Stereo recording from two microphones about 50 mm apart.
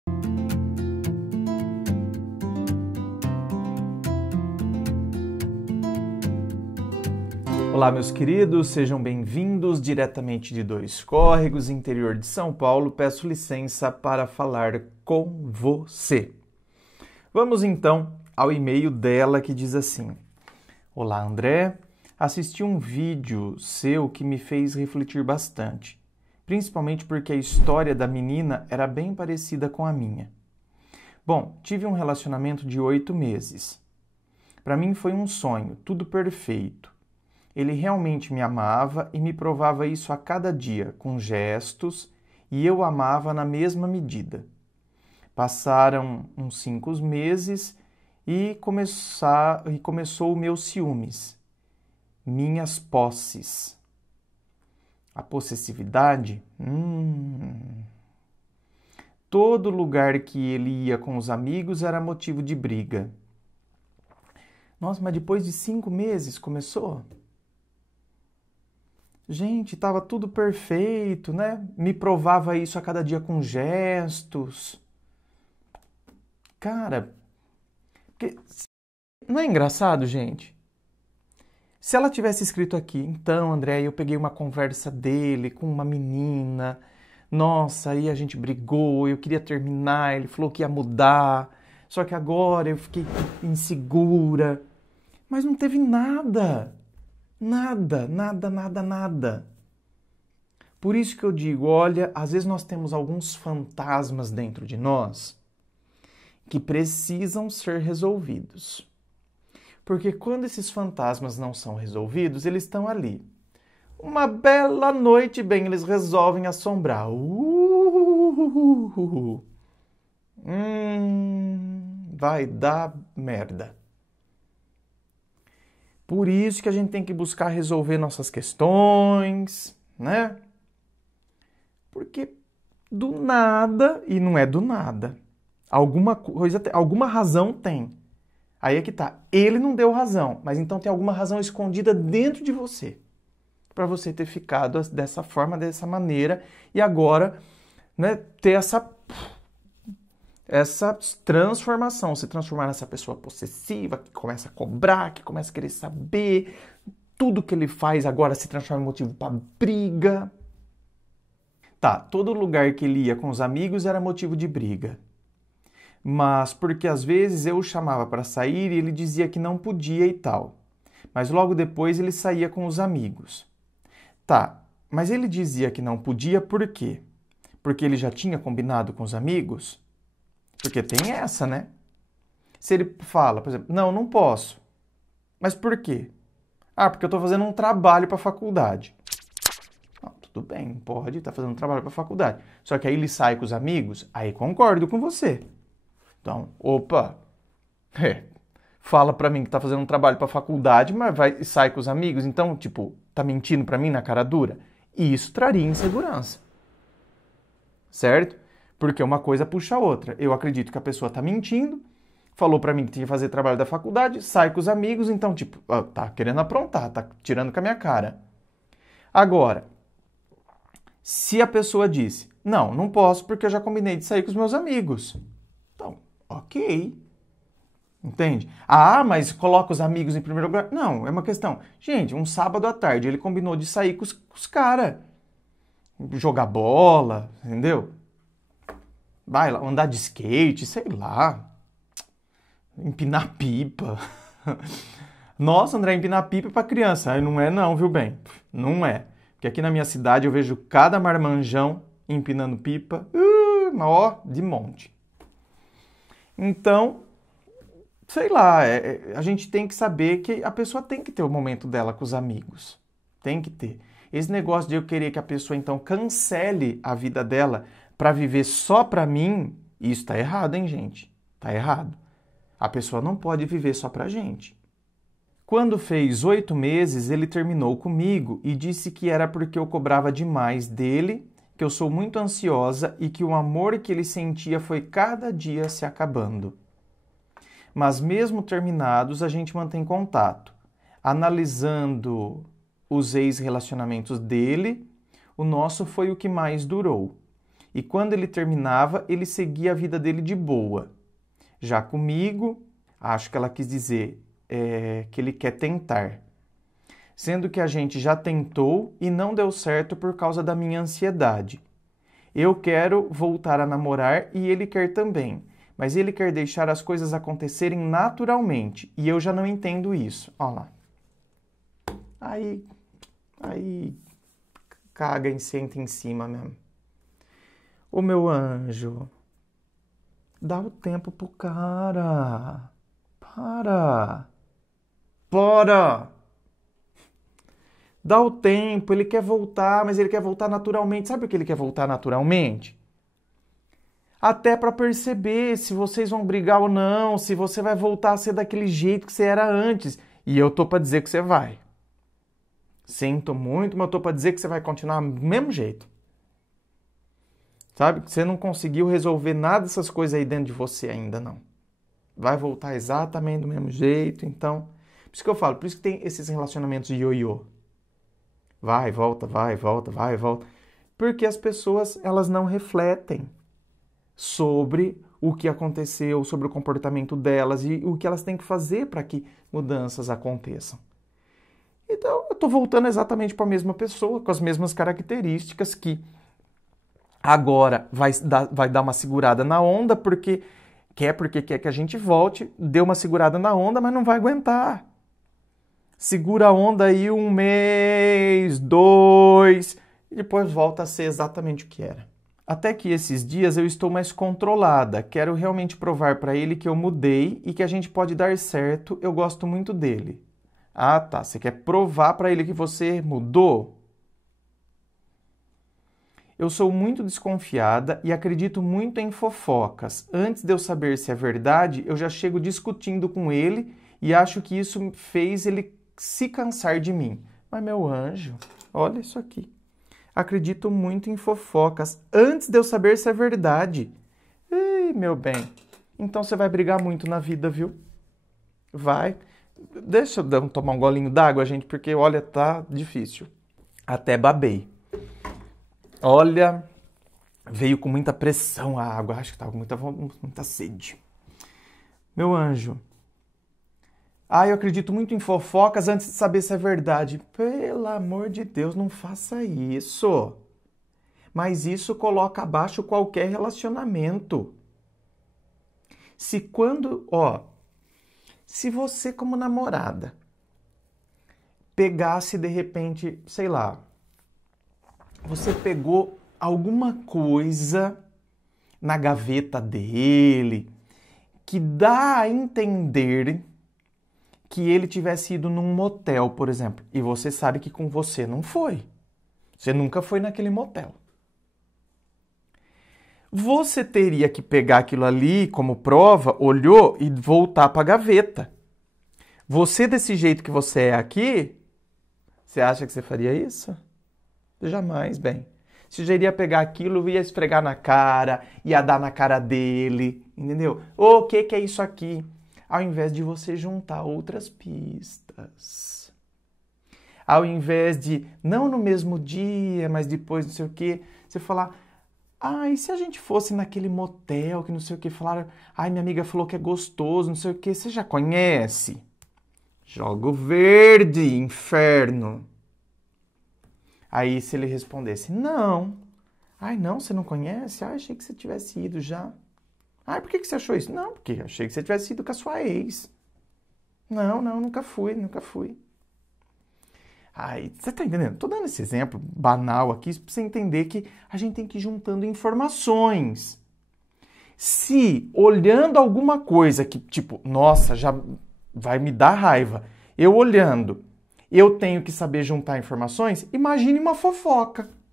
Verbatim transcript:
Olá, meus queridos, sejam bem-vindos diretamente de Dois Córregos, interior de São Paulo. Peço licença para falar com você. Vamos então ao e-mail dela que diz assim: Olá, André, assisti um vídeo seu que me fez refletir bastante, principalmente porque a história da menina era bem parecida com a minha. Bom, tive um relacionamento de oito meses. Para mim foi um sonho, tudo perfeito. Ele realmente me amava e me provava isso a cada dia, com gestos, e eu amava na mesma medida. Passaram uns cinco meses e, começar, e começou o meu ciúmes, minhas posses. A possessividade? Hum. Todo lugar que ele ia com os amigos era motivo de briga. Nossa, mas depois de cinco meses começou? Gente, estava tudo perfeito, né? Me provava isso a cada dia com gestos. Cara, porque... não é engraçado, gente? Se ela tivesse escrito aqui, então, André, eu peguei uma conversa dele com uma menina, nossa, aí a gente brigou, eu queria terminar, ele falou que ia mudar, só que agora eu fiquei insegura. Mas não teve nada. Nada, nada, nada, nada. Por isso que eu digo, olha, às vezes nós temos alguns fantasmas dentro de nós que precisam ser resolvidos. Porque quando esses fantasmas não são resolvidos, eles estão ali. Uma bela noite, bem, eles resolvem assombrar. Uh, hum, vai dar merda. Por isso que a gente tem que buscar resolver nossas questões, né? Porque do nada, e não é do nada, alguma coisa, alguma razão tem. Aí é que tá, ele não deu razão, mas então tem alguma razão escondida dentro de você, para você ter ficado dessa forma, dessa maneira, e agora, né, ter essa, essa transformação, se transformar nessa pessoa possessiva, que começa a cobrar, que começa a querer saber, tudo que ele faz agora se transforma em motivo para briga. Tá, todo lugar que ele ia com os amigos era motivo de briga. Mas porque às vezes eu o chamava para sair e ele dizia que não podia e tal. Mas logo depois ele saía com os amigos. Tá, mas ele dizia que não podia por quê? Porque ele já tinha combinado com os amigos? Porque tem essa, né? Se ele fala, por exemplo, não, não posso. Mas por quê? Ah, porque eu estou fazendo um trabalho para a faculdade. Não, tudo bem, pode estar fazendo um trabalho para a faculdade. Só que aí ele sai com os amigos, aí concordo com você. Então, opa, é, fala para mim que está fazendo um trabalho para a faculdade, mas vai e sai com os amigos. Então, tipo, tá mentindo para mim na cara dura? E isso traria insegurança. Certo? Porque uma coisa puxa a outra. Eu acredito que a pessoa está mentindo, falou para mim que tinha que fazer trabalho da faculdade, sai com os amigos, então, tipo, ó, tá querendo aprontar, tá tirando com a minha cara. Agora, se a pessoa disse, não, não posso porque eu já combinei de sair com os meus amigos. Então, ok. Entende? Ah, mas coloca os amigos em primeiro lugar. Não, é uma questão. Gente, um sábado à tarde ele combinou de sair com os, com os caras. Jogar bola, entendeu? Vai lá, andar de skate, sei lá. Empinar pipa. Nossa, André, empinar pipa para criança. Aí não é não, viu bem? Não é. Porque aqui na minha cidade eu vejo cada marmanjão empinando pipa. Uh, ó, de monte. Então, sei lá, é, a gente tem que saber que a pessoa tem que ter o momento dela com os amigos. Tem que ter. Esse negócio de eu querer que a pessoa, então, cancele a vida dela para viver só para mim, isso tá errado, hein, gente? Tá errado. A pessoa não pode viver só pra gente. Quando fez oito meses, ele terminou comigo e disse que era porque eu cobrava demais dele, que eu sou muito ansiosa e que o amor que ele sentia foi cada dia se acabando. Mas mesmo terminados, a gente mantém contato. Analisando os ex-relacionamentos dele, o nosso foi o que mais durou. E quando ele terminava, ele seguia a vida dele de boa. Já comigo, acho que ela quis dizer é, que ele quer tentar. Sendo que a gente já tentou e não deu certo por causa da minha ansiedade. Eu quero voltar a namorar e ele quer também. Mas ele quer deixar as coisas acontecerem naturalmente. E eu já não entendo isso. Olha lá. Aí, aí caga e senta em cima mesmo. Ô meu anjo, dá o tempo pro cara. Para. Bora. Dá o tempo, ele quer voltar, mas ele quer voltar naturalmente. Sabe por que ele quer voltar naturalmente? Até para perceber se vocês vão brigar ou não, se você vai voltar a ser daquele jeito que você era antes. E eu tô para dizer que você vai. Sinto muito, mas eu tô para dizer que você vai continuar do mesmo jeito. Sabe? Você não conseguiu resolver nada dessas coisas aí dentro de você ainda, não. Vai voltar exatamente do mesmo jeito, então... Por isso que eu falo, por isso que tem esses relacionamentos de ioiô. Vai, volta, vai, volta, vai, volta. Porque as pessoas, elas não refletem sobre o que aconteceu, sobre o comportamento delas e o que elas têm que fazer para que mudanças aconteçam. Então, eu estou voltando exatamente para a mesma pessoa, com as mesmas características que agora vai dar, vai dar uma segurada na onda, porque quer, porque quer que a gente volte, deu uma segurada na onda, mas não vai aguentar. Segura a onda aí um mês, dois, e depois volta a ser exatamente o que era. Até que esses dias eu estou mais controlada, quero realmente provar para ele que eu mudei e que a gente pode dar certo, eu gosto muito dele. Ah tá, você quer provar para ele que você mudou? Eu sou muito desconfiada e acredito muito em fofocas. Antes de eu saber se é verdade, eu já chego discutindo com ele e acho que isso fez ele se cansar de mim. Mas meu anjo, olha isso aqui. Acredito muito em fofocas antes de eu saber se é verdade. Ei, meu bem. Então você vai brigar muito na vida, viu? Vai. Deixa eu dar, tomar um golinho d'água, gente, porque olha, tá difícil. Até babei. Olha, veio com muita pressão a água. Acho que tava com muita, muita sede. Meu anjo. Ah, eu acredito muito em fofocas antes de saber se é verdade. Pelo amor de Deus, não faça isso. Mas isso coloca abaixo qualquer relacionamento. Se quando, ó, se você como namorada pegasse de repente, sei lá, você pegou alguma coisa na gaveta dele que dá a entender que ele tivesse ido num motel, por exemplo, e você sabe que com você não foi. Você nunca foi naquele motel. Você teria que pegar aquilo ali como prova, olhou e voltar para a gaveta. Você, desse jeito que você é aqui, você acha que você faria isso? Jamais, bem. Você já iria pegar aquilo, ia esfregar na cara, ia dar na cara dele, entendeu? Ô, o que que é isso aqui? Ao invés de você juntar outras pistas. Ao invés de, não no mesmo dia, mas depois não sei o quê, você falar, ah, e se a gente fosse naquele motel que não sei o quê, falaram, ai, minha amiga falou que é gostoso, não sei o quê, você já conhece? Jogo verde, inferno. Aí se ele respondesse, não. Ai, não, você não conhece? Ai, achei que você tivesse ido já. Ah, por que que você achou isso? Não, porque eu achei que você tivesse ido com a sua ex. Não, não, nunca fui, nunca fui. Ai, você tá entendendo? Tô dando esse exemplo banal aqui pra você entender que a gente tem que ir juntando informações. Se, olhando alguma coisa que, tipo, nossa, já vai me dar raiva, eu olhando, eu tenho que saber juntar informações, imagine uma fofoca.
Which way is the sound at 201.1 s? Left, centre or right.
Centre.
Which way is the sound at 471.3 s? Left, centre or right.
Centre.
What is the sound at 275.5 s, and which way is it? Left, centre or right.
Speech, centre.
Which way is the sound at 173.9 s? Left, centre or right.
Centre.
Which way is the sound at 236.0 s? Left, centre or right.
Centre.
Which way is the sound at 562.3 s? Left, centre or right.
Right.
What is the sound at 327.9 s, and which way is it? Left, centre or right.
Speech, centre.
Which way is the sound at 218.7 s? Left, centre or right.
Centre.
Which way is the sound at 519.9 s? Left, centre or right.
Centre.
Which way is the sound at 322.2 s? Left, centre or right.
Centre.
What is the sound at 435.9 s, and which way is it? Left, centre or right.
Speech, centre.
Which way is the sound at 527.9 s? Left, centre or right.
Centre.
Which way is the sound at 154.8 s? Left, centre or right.
Centre.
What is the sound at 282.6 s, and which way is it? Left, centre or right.
Speech, centre.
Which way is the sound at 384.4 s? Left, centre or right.
Centre.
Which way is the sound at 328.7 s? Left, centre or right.
Centre.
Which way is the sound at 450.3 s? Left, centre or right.
Centre.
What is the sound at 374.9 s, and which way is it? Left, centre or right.
Speech, centre.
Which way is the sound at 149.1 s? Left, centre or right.
Centre.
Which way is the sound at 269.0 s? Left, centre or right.
Centre.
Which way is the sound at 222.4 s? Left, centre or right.
Centre.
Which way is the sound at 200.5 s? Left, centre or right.
Centre.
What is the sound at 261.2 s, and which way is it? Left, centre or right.
Speech, centre.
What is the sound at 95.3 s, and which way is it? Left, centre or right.
Speech, centre.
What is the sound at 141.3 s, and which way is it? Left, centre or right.
Speech, centre.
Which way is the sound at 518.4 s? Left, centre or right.
Centre.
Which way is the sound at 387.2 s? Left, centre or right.
Centre.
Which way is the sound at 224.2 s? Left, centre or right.
Centre.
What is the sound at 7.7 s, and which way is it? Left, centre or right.
Speech, centre.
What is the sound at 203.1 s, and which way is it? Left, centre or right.
Speech, left.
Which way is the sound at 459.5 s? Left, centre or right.
Centre.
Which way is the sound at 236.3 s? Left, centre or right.
Centre.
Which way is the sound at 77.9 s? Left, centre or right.
Centre.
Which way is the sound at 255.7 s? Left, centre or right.
Centre.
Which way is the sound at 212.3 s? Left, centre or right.
Centre.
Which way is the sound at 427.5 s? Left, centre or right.
Centre.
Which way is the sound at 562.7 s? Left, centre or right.
Centre.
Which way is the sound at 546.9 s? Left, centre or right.
Centre.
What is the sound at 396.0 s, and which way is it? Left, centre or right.
Speech, centre.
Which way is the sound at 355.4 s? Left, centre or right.
Centre.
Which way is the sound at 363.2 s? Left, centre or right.
Centre.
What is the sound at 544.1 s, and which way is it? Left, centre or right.
Speech, centre.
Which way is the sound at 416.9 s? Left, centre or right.
Centre.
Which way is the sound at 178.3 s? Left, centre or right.
Centre.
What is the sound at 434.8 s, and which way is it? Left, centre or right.
Speech, centre.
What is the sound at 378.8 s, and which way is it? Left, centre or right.
Speech, centre.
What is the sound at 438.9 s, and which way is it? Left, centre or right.
Speech, centre.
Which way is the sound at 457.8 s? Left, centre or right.
Centre.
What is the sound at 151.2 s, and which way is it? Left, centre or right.
Speech, centre.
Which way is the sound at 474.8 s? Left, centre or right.
Centre.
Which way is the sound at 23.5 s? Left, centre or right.
Centre.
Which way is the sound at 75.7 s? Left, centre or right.
Right.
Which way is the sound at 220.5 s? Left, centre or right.
Centre.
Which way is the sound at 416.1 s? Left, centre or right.
Centre.